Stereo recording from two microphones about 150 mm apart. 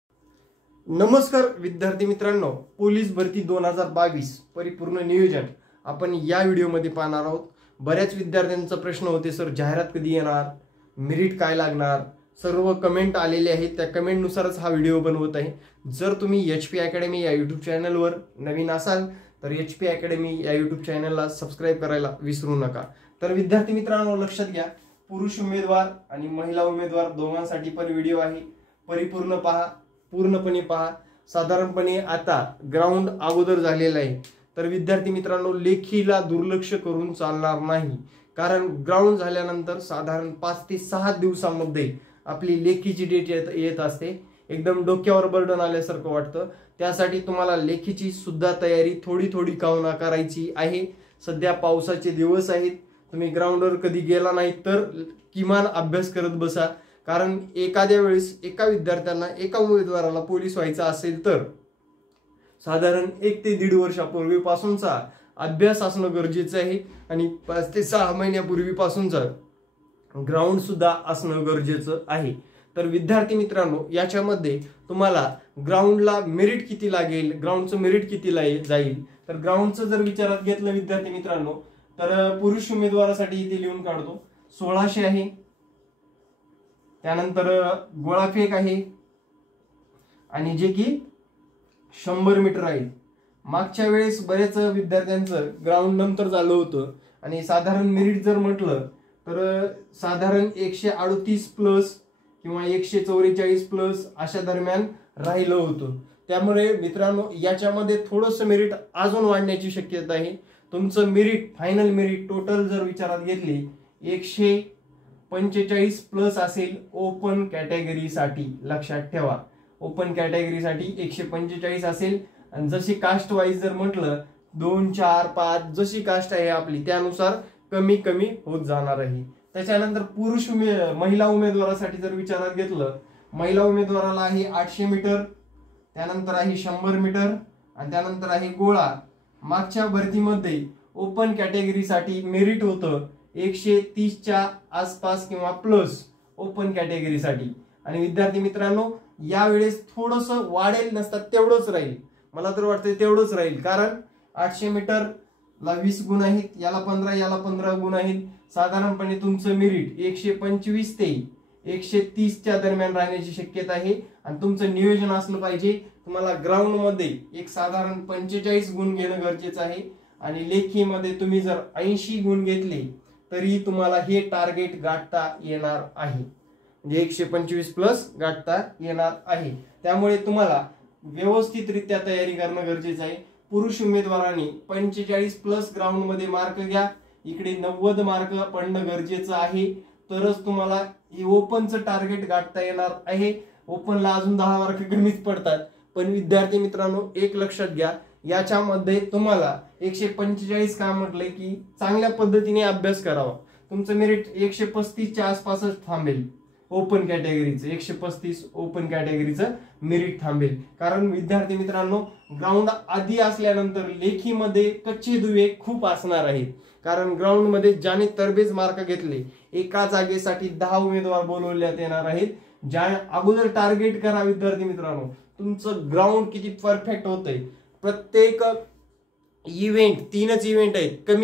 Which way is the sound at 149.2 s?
20° right (ahead or behind).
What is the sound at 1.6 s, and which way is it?
A man's voice, centre (ahead or behind).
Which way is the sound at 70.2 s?
10° right (ahead or behind).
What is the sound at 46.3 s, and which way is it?
A man's voice, 10° right (ahead or behind).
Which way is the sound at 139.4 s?
20° right (ahead or behind).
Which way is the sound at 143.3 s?
5° right (ahead or behind).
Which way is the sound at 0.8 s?
30° right (ahead or behind).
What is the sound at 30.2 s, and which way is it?
Speech, 40° right (ahead or behind).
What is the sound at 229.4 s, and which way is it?
Speech, centre (ahead or behind).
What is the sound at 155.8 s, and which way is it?
Speech, 20° right (ahead or behind).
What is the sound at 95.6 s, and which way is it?
Speech, 35° right (ahead or behind).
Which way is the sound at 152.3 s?
15° right (ahead or behind).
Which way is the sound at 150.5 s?
30° right (ahead or behind).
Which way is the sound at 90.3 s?
10° right (ahead or behind).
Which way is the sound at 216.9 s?
20° right (ahead or behind).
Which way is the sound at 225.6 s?
40° right (ahead or behind).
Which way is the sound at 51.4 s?
10° right (ahead or behind).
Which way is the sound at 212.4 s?
30° right (ahead or behind).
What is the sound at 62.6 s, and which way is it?
A man's voice, 15° right (ahead or behind).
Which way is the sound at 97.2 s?
20° right (ahead or behind).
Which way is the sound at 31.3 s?
25° right (ahead or behind).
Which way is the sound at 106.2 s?
30° right (ahead or behind).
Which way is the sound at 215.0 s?
35° right (ahead or behind).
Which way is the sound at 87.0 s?
10° right (ahead or behind).